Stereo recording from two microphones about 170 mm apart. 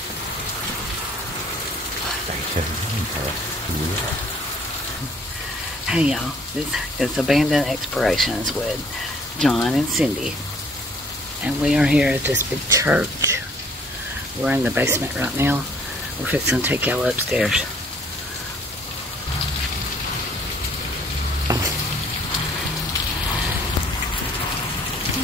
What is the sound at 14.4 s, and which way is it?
Speech, 10° right (ahead or behind).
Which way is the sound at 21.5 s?
25° right (ahead or behind).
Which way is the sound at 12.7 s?
15° right (ahead or behind).